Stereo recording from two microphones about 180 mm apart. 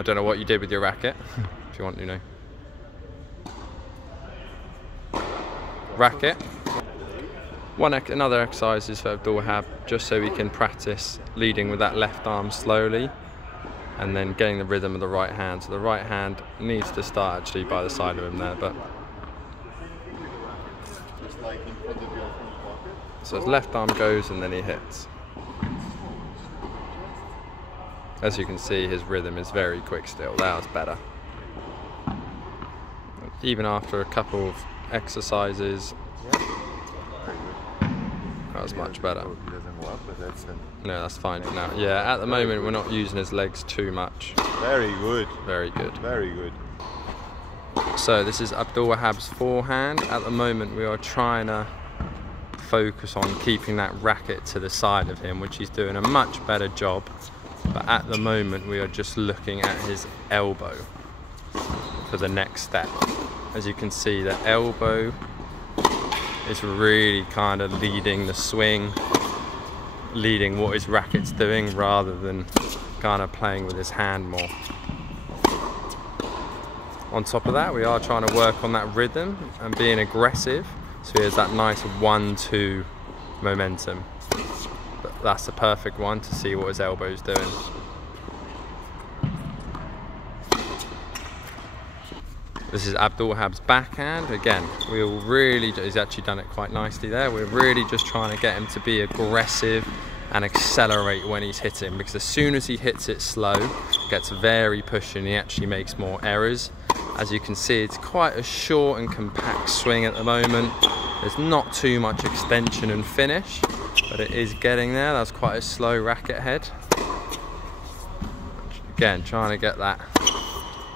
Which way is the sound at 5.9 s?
Centre (ahead or behind).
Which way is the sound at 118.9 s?
5° left (ahead or behind).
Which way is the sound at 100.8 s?
5° left (ahead or behind).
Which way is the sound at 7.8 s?
Centre (ahead or behind).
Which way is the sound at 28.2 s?
Centre (ahead or behind).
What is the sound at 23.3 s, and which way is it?
Speech, centre (ahead or behind).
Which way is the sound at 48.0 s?
Centre (ahead or behind).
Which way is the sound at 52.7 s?
Centre (ahead or behind).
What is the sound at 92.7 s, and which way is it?
Speech, centre (ahead or behind).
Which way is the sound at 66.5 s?
Centre (ahead or behind).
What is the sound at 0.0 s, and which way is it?
Speech, 5° right (ahead or behind).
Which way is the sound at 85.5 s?
5° left (ahead or behind).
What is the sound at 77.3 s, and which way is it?
Speech, 10° left (ahead or behind).